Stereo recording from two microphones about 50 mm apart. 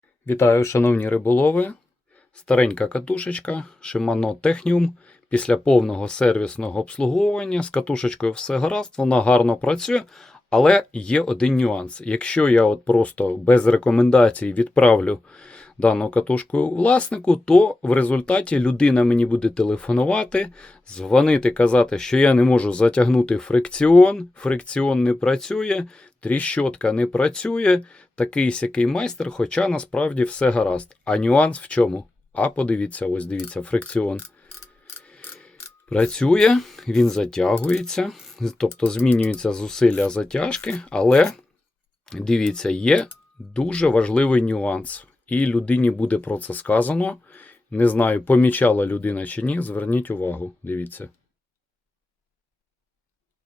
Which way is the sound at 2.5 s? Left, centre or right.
Left.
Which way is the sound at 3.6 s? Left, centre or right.
Centre.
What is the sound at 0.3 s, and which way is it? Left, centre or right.
Speech, left.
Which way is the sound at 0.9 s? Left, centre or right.
Left.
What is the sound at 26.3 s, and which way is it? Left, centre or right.
Speech, left.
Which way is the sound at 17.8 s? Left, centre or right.
Left.